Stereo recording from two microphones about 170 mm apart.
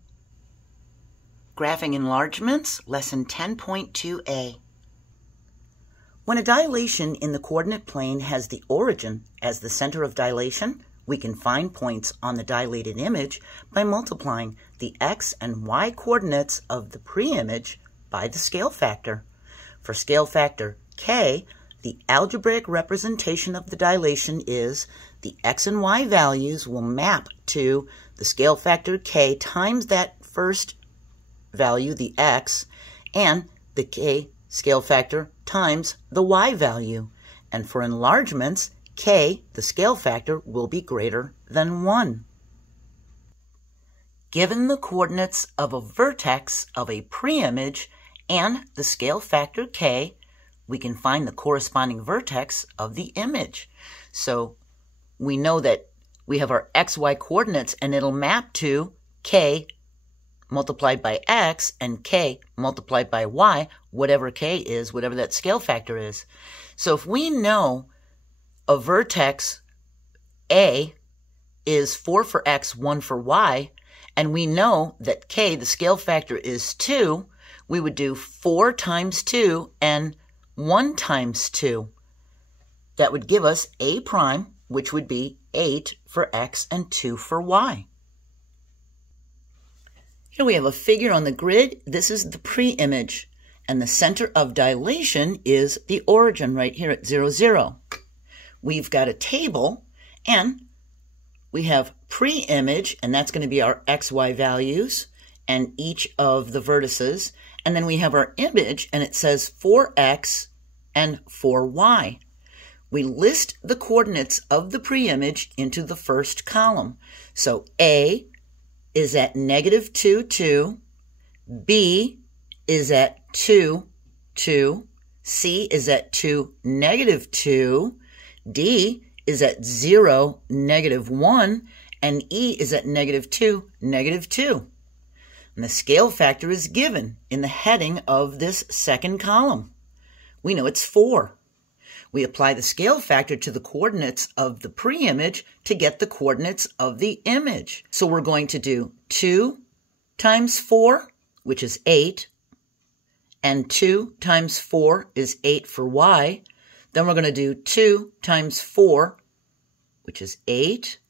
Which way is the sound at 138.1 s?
50° right (ahead or behind).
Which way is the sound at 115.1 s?
55° right (ahead or behind).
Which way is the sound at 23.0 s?
15° right (ahead or behind).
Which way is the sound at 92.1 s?
50° right (ahead or behind).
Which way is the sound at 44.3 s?
10° right (ahead or behind).